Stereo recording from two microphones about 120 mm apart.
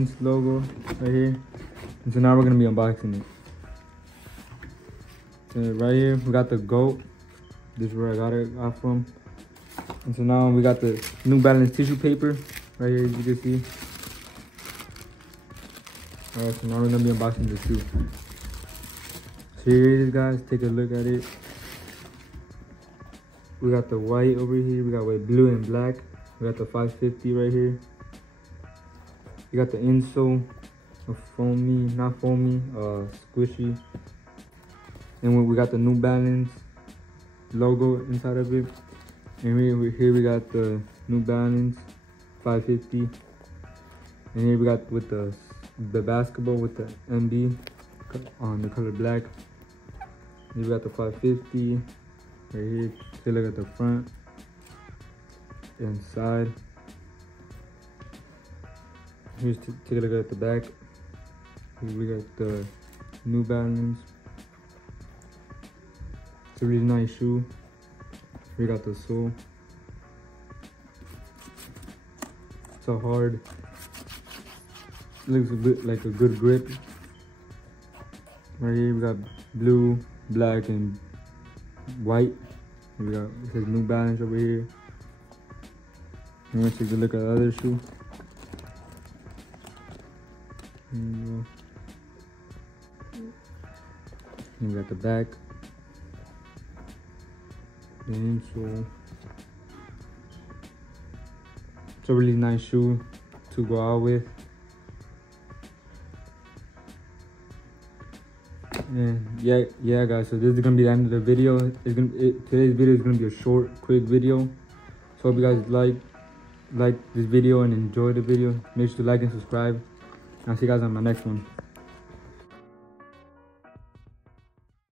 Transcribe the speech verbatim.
logo right here. And so now we're gonna be unboxing it. So right here we got the GOAT. This is where I got it off from. And so now we got the New Balance tissue paper right here, as you can see. Alright, so now we're gonna be unboxing the shoe. So here it is, guys. Take a look at it. We got the white over here. We got white, blue, and black. We got the five fifty right here. We got the insole, a foamy, not foamy, uh, squishy. And we got the New Balance logo inside of it. And here, here we got the New Balance five fifty. And here we got with the the basketball with the M B on the color black. Here we got the five fifty right here. Take a look at the front and side. Here's to take a look at the back. Here we got the New Balance. It's a really nice shoe. We got the sole. It's a hard, looks a bit like a good grip. Right here we got blue, black, and white. Here we got, it says New Balance over here. And let's take a look at the other shoe. Here we go. Here we got the back. The insole. It's a really nice shoe to go out with. And yeah, yeah, guys. So this is gonna be the end of the video. It's gonna it, today's video is gonna be a short, quick video. So hope you guys like like this video and enjoy the video. Make sure to like and subscribe. I'll see you guys on my next one.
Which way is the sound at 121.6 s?
90° right.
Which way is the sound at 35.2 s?
25° left (ahead or behind).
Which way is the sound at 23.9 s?
15° left (ahead or behind).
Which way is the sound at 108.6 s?
Centre (ahead or behind).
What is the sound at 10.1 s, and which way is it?
Speech, 75° left (ahead or behind).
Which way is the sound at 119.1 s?
35° left (ahead or behind).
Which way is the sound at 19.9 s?
10° left (ahead or behind).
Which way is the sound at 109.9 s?
55° left (ahead or behind).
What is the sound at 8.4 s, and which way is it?
Speech, centre (ahead or behind).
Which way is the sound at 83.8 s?
20° left (ahead or behind).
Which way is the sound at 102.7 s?
25° left (ahead or behind).